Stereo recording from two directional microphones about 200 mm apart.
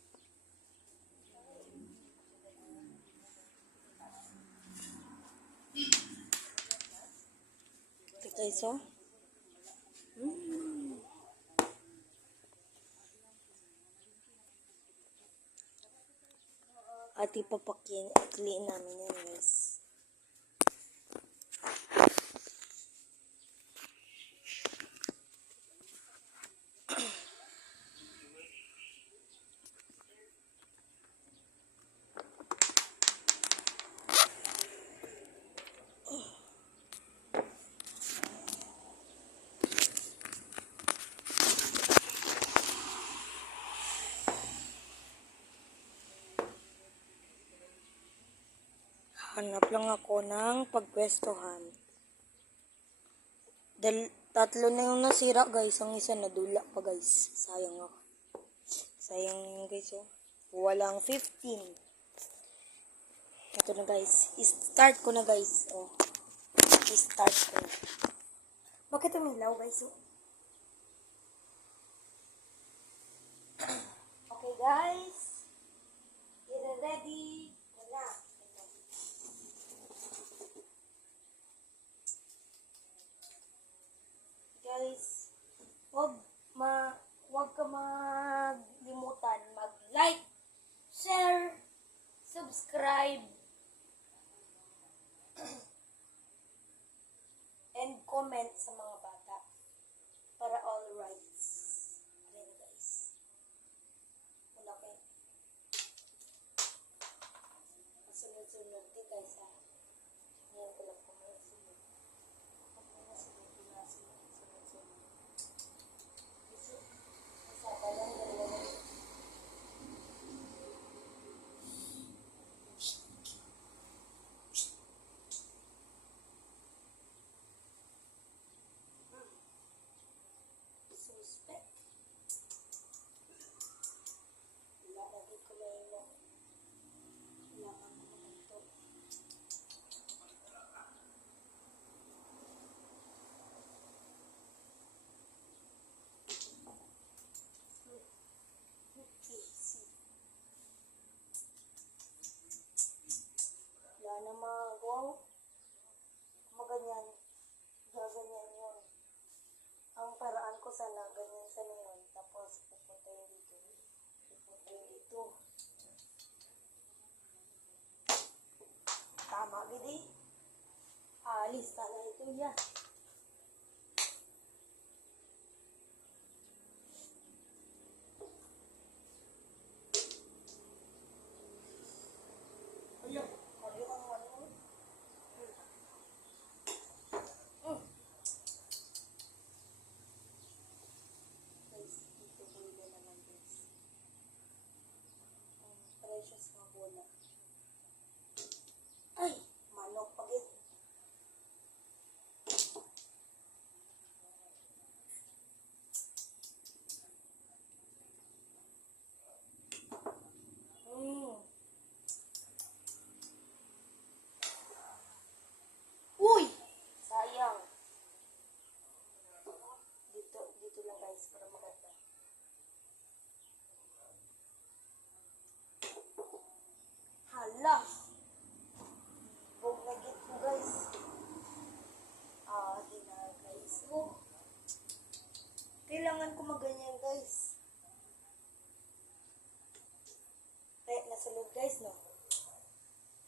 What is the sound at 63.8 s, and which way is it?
A woman's voice, 40° right (ahead or behind).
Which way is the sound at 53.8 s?
Centre (ahead or behind).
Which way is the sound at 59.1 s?
5° right (ahead or behind).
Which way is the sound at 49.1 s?
5° right (ahead or behind).